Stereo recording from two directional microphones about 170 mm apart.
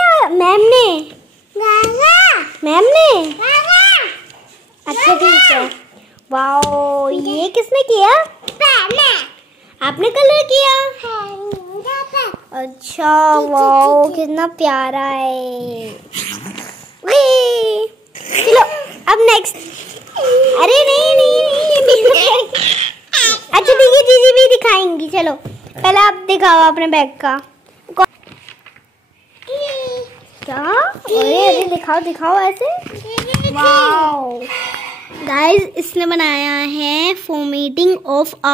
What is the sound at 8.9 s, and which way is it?
Babbling, 30° left (ahead or behind).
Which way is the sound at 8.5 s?
20° left (ahead or behind).